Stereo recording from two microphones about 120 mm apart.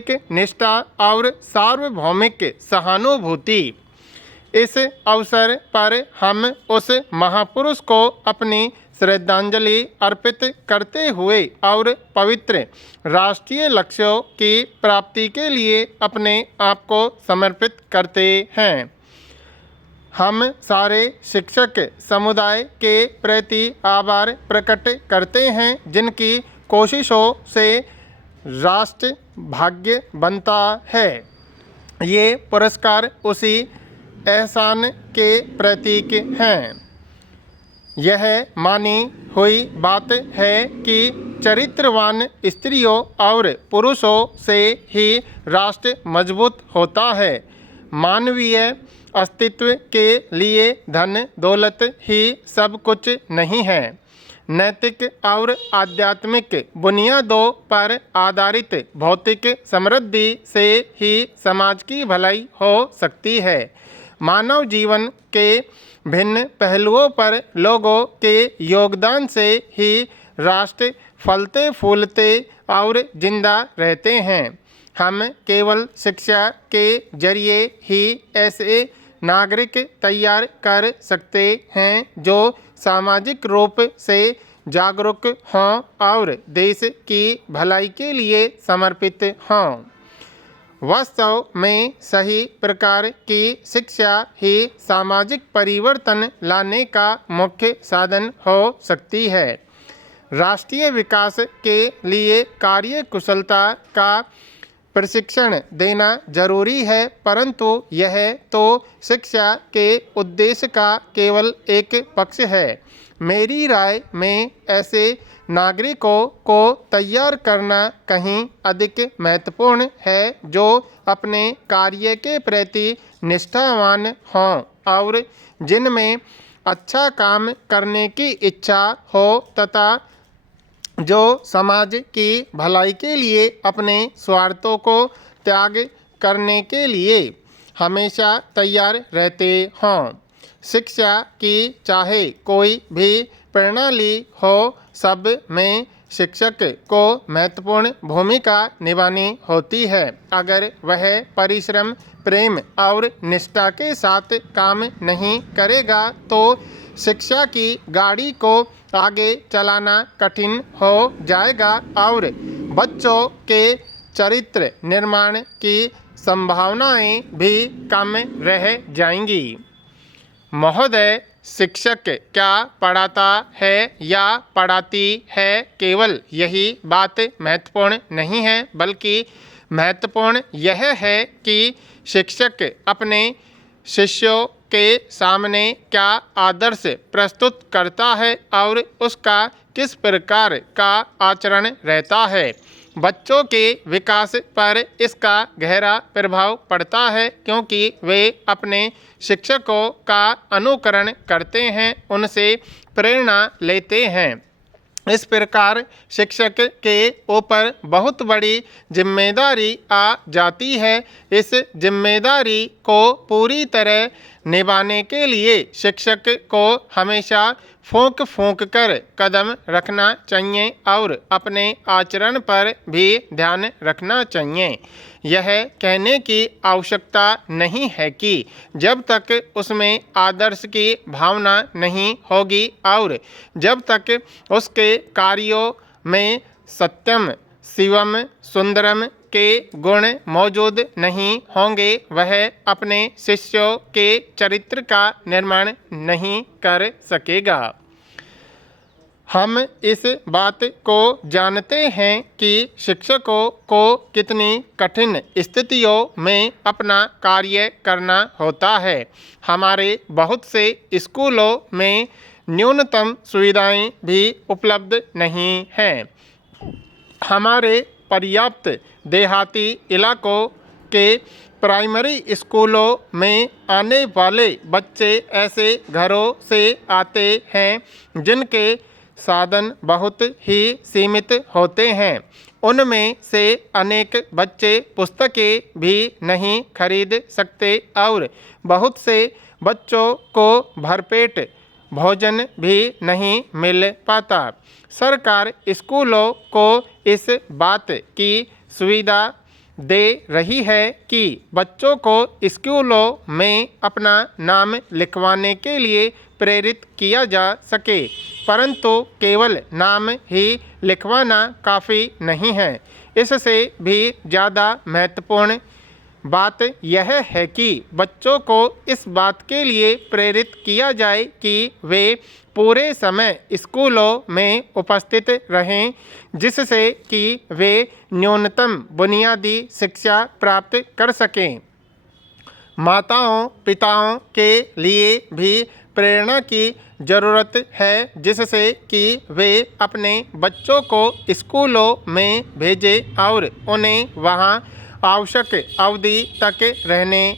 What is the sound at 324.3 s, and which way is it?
A woman's voice, 15° left (ahead or behind).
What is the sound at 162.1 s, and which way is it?
Speech, 25° left (ahead or behind).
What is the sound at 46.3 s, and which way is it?
Speech, 15° left (ahead or behind).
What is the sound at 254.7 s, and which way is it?
Speech, 10° left (ahead or behind).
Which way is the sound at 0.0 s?
15° left (ahead or behind).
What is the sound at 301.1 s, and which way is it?
A man's voice, 15° left (ahead or behind).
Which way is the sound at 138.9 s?
35° left (ahead or behind).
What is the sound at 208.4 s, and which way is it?
Speech, 5° left (ahead or behind).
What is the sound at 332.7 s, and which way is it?
Speech, 15° left (ahead or behind).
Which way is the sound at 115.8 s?
25° left (ahead or behind).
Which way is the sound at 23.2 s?
15° left (ahead or behind).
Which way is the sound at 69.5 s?
20° left (ahead or behind).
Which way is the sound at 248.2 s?
10° left (ahead or behind).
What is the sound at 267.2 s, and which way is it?
Speech, 15° left (ahead or behind).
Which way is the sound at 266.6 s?
20° left (ahead or behind).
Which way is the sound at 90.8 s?
25° left (ahead or behind).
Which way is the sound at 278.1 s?
10° left (ahead or behind).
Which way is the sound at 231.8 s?
10° left (ahead or behind).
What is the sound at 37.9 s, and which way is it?
Speech, 20° left (ahead or behind).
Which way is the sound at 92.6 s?
25° left (ahead or behind).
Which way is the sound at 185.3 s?
Centre (ahead or behind).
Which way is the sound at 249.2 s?
15° left (ahead or behind).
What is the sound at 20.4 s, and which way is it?
Speech, 20° left (ahead or behind).